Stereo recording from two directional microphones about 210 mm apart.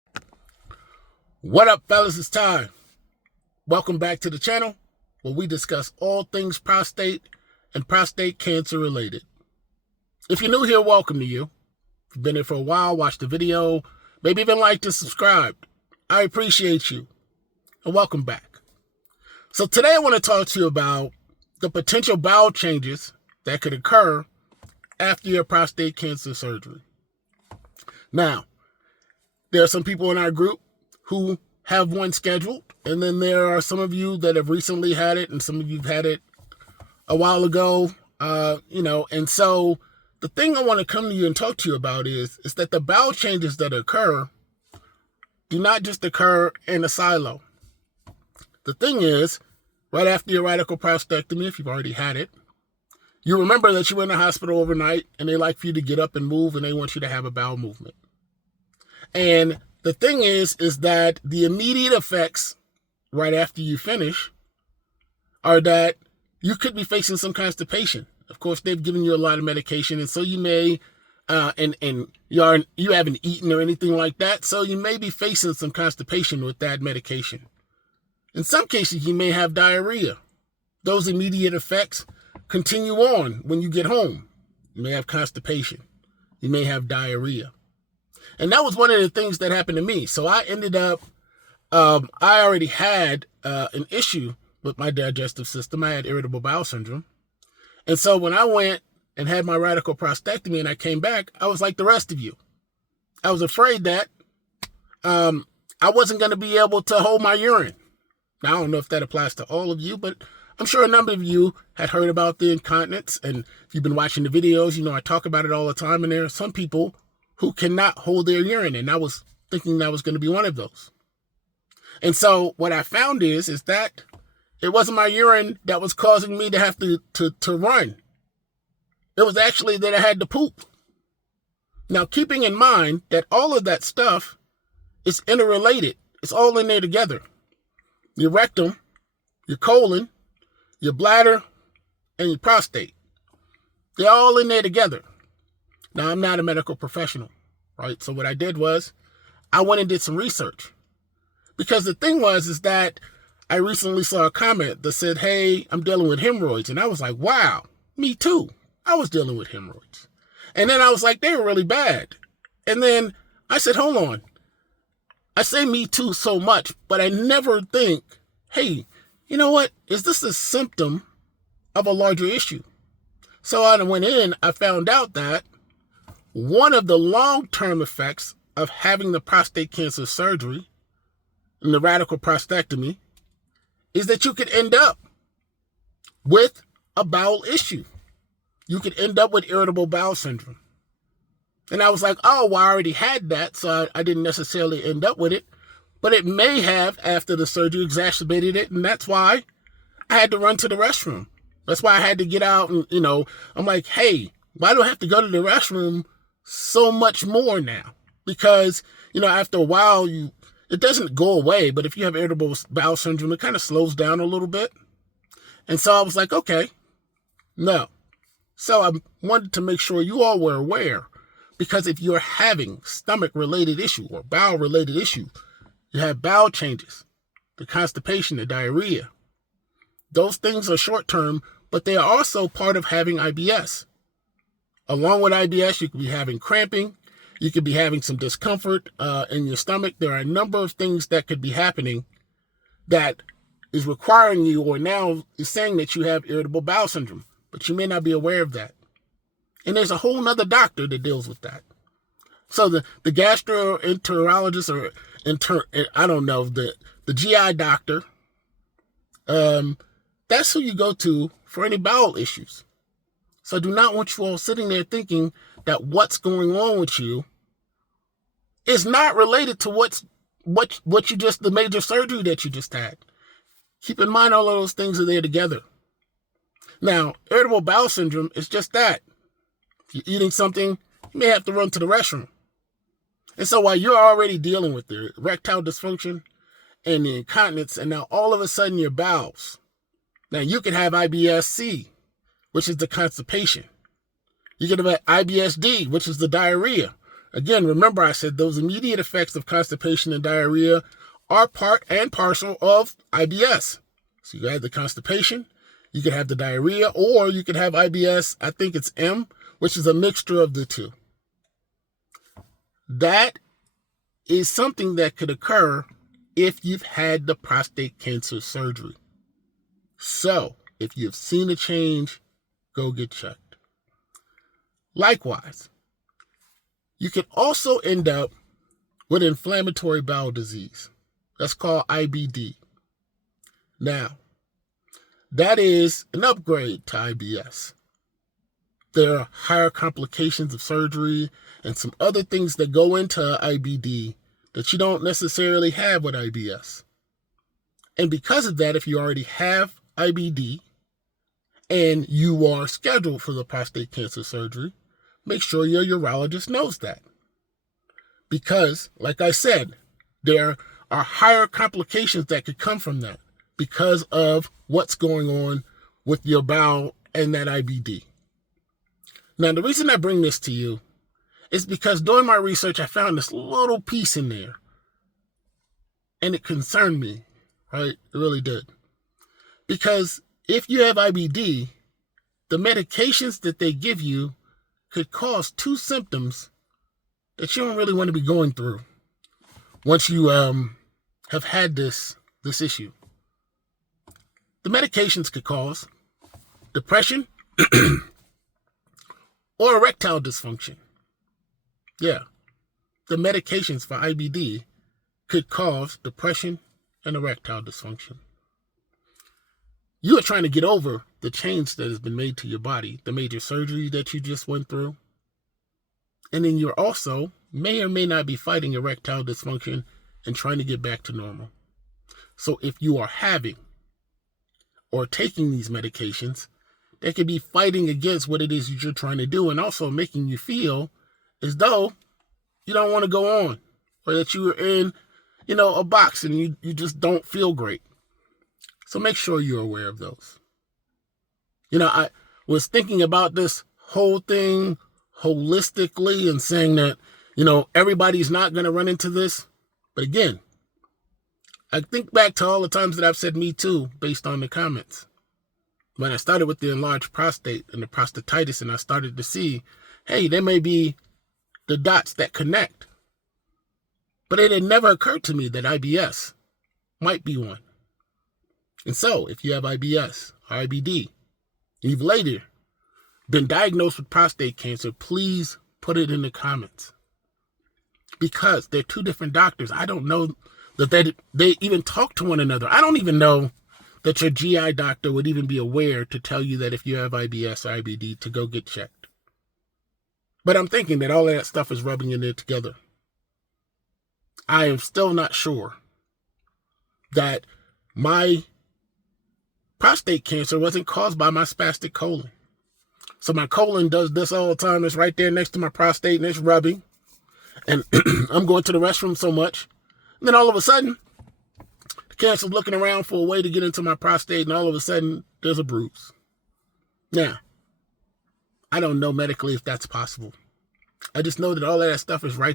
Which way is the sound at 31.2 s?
15° right (ahead or behind).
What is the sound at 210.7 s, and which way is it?
A man's voice, 20° right (ahead or behind).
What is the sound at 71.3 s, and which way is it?
Speech, 15° right (ahead or behind).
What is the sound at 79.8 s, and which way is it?
Speech, 20° right (ahead or behind).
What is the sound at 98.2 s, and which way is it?
Speech, 10° right (ahead or behind).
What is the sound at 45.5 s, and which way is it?
Speech, 15° right (ahead or behind).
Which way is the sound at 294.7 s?
15° right (ahead or behind).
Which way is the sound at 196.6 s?
10° right (ahead or behind).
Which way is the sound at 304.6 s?
20° right (ahead or behind).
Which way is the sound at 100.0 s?
20° right (ahead or behind).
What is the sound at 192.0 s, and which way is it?
A man's voice, 15° right (ahead or behind).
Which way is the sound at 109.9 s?
15° right (ahead or behind).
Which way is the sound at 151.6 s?
15° right (ahead or behind).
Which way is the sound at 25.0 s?
20° right (ahead or behind).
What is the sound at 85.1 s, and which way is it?
Speech, 20° right (ahead or behind).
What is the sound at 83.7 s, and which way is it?
Speech, 20° right (ahead or behind).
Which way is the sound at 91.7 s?
20° right (ahead or behind).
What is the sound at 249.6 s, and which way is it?
Speech, 15° right (ahead or behind).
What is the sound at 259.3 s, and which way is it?
Speech, 15° right (ahead or behind).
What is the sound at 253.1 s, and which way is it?
Speech, 15° right (ahead or behind).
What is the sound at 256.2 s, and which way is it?
Speech, 15° right (ahead or behind).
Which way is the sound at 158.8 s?
15° right (ahead or behind).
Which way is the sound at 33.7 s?
15° right (ahead or behind).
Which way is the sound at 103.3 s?
15° right (ahead or behind).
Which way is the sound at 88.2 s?
20° right (ahead or behind).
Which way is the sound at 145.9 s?
15° right (ahead or behind).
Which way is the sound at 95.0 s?
20° right (ahead or behind).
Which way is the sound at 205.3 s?
15° right (ahead or behind).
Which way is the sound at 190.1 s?
10° right (ahead or behind).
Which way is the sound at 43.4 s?
20° right (ahead or behind).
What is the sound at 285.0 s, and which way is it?
Speech, 15° right (ahead or behind).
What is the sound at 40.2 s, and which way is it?
Speech, 20° right (ahead or behind).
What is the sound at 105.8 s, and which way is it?
Speech, 15° right (ahead or behind).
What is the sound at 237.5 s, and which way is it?
Speech, 20° right (ahead or behind).